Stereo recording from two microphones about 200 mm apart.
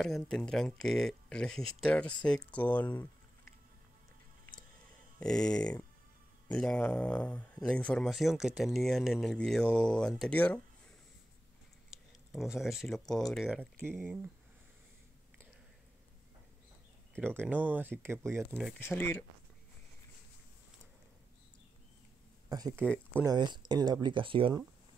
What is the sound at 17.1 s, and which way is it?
Speech, 10° right (ahead or behind).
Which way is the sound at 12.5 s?
Centre (ahead or behind).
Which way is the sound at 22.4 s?
20° right (ahead or behind).